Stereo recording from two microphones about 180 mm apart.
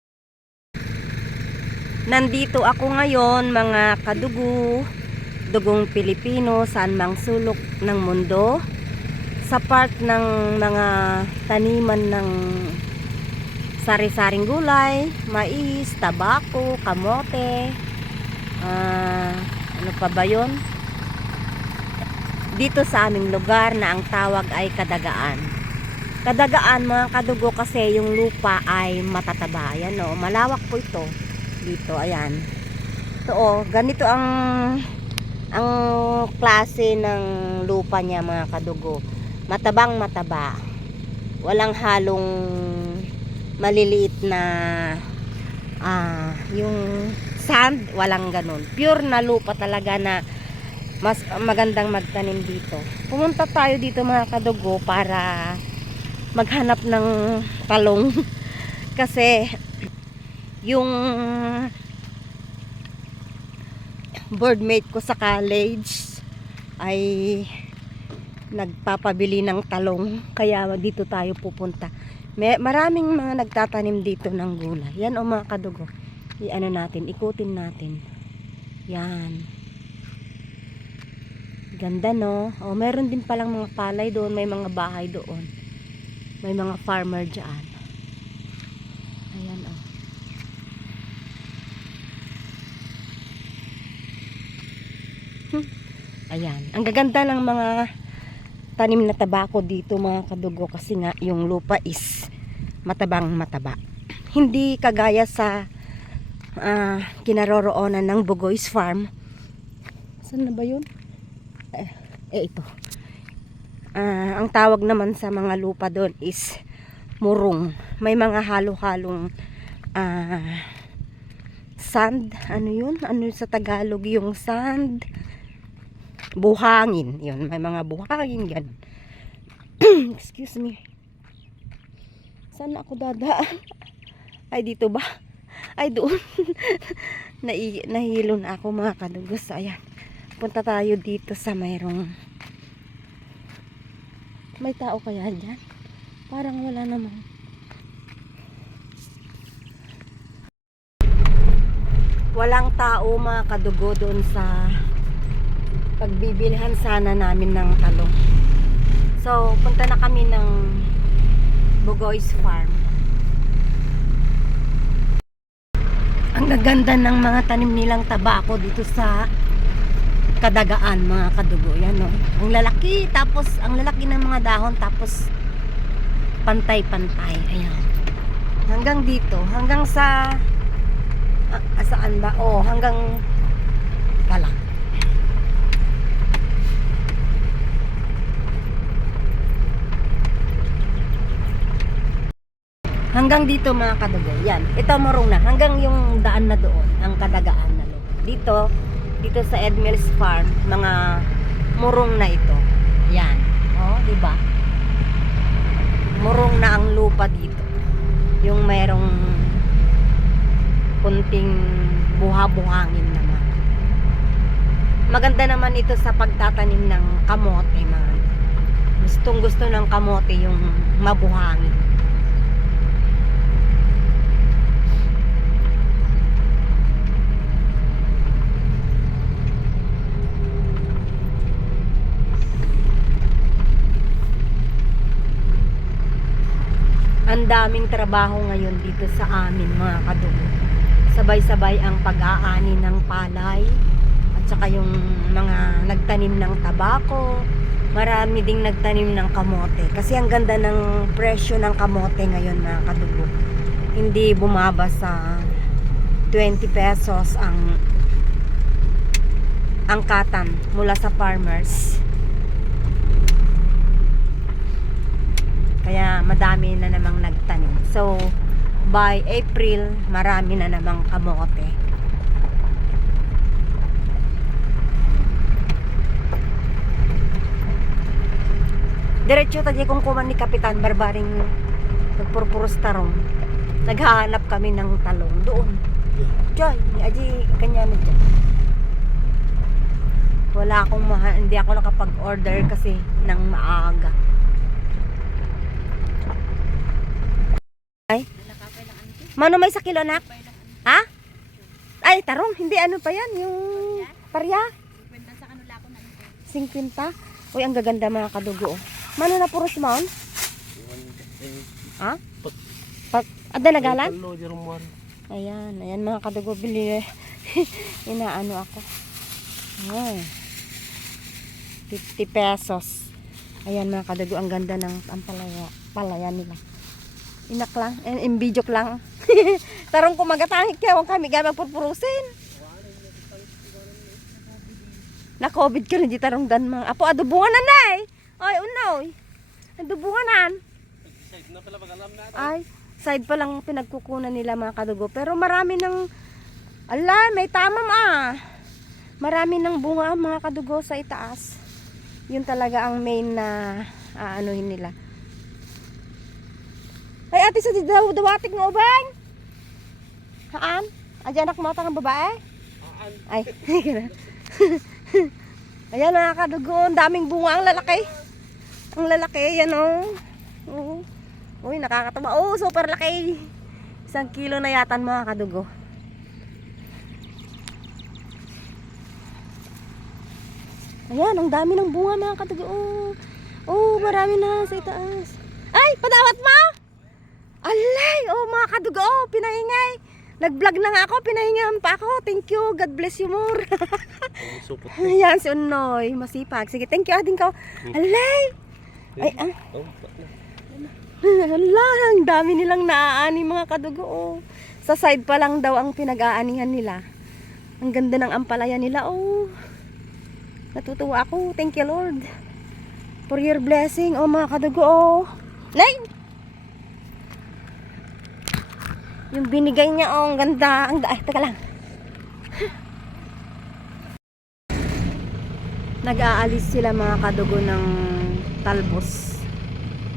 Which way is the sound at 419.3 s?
Centre (ahead or behind).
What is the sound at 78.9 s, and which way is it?
Speech, 10° left (ahead or behind).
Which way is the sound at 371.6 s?
15° right (ahead or behind).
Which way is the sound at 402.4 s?
Centre (ahead or behind).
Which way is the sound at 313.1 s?
Centre (ahead or behind).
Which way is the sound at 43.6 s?
5° left (ahead or behind).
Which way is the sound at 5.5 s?
Centre (ahead or behind).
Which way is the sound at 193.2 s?
10° left (ahead or behind).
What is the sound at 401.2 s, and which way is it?
Speech, 25° right (ahead or behind).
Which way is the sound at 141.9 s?
5° right (ahead or behind).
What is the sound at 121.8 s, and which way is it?
A woman's voice, centre (ahead or behind).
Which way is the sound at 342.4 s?
5° left (ahead or behind).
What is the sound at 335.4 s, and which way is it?
Speech, centre (ahead or behind).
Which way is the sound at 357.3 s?
15° right (ahead or behind).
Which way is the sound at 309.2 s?
15° left (ahead or behind).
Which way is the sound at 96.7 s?
5° left (ahead or behind).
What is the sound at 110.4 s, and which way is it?
Speech, 30° left (ahead or behind).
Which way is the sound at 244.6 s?
Centre (ahead or behind).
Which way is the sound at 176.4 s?
5° left (ahead or behind).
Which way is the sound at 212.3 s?
5° left (ahead or behind).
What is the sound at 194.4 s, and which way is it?
Speech, 15° right (ahead or behind).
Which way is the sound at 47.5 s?
5° left (ahead or behind).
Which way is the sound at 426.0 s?
Centre (ahead or behind).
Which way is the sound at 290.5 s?
Centre (ahead or behind).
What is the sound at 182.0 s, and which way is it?
Speech, 5° left (ahead or behind).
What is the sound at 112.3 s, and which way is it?
Speech, 20° left (ahead or behind).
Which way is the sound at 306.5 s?
15° right (ahead or behind).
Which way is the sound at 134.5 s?
10° left (ahead or behind).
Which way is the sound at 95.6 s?
70° right (ahead or behind).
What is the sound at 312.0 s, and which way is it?
Speech, 15° left (ahead or behind).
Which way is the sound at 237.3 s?
10° left (ahead or behind).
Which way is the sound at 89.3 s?
25° left (ahead or behind).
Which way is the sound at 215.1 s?
5° left (ahead or behind).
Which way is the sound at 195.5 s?
15° left (ahead or behind).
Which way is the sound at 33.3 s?
15° left (ahead or behind).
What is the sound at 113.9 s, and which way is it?
A woman's voice, 10° right (ahead or behind).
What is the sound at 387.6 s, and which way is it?
Speech, 5° right (ahead or behind).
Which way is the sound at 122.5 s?
10° right (ahead or behind).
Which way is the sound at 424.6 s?
60° right (ahead or behind).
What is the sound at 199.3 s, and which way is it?
Speech, 5° left (ahead or behind).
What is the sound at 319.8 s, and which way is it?
Speech, centre (ahead or behind).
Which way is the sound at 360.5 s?
Centre (ahead or behind).